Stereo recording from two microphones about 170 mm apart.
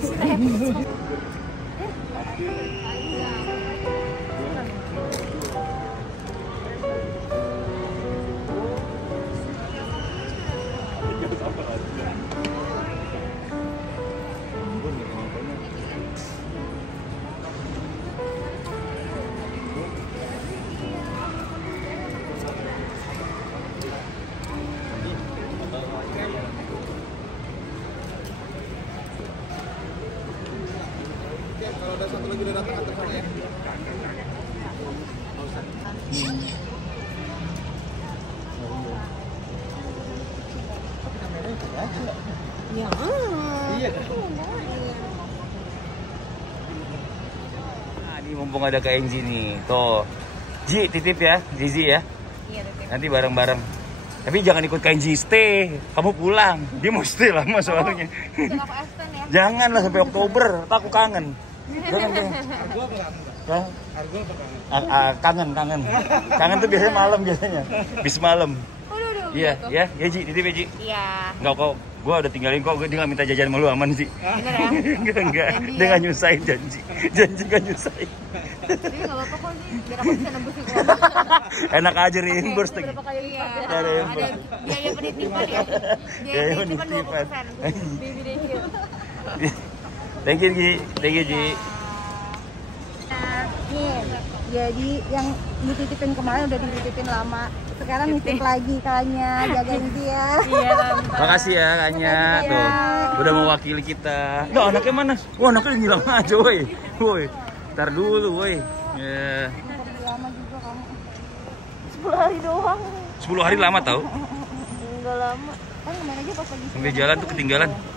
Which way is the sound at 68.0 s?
10° right (ahead or behind).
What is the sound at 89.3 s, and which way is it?
Speech, 10° right (ahead or behind).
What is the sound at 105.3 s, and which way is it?
Speech, 20° right (ahead or behind).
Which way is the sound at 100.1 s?
20° right (ahead or behind).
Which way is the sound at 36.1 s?
20° right (ahead or behind).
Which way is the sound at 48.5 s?
10° right (ahead or behind).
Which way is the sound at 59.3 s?
20° right (ahead or behind).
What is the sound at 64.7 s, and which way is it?
Speech, 20° right (ahead or behind).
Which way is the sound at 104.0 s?
5° right (ahead or behind).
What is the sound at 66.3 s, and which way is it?
Speech, 15° right (ahead or behind).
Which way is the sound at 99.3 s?
Centre (ahead or behind).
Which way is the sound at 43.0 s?
40° right (ahead or behind).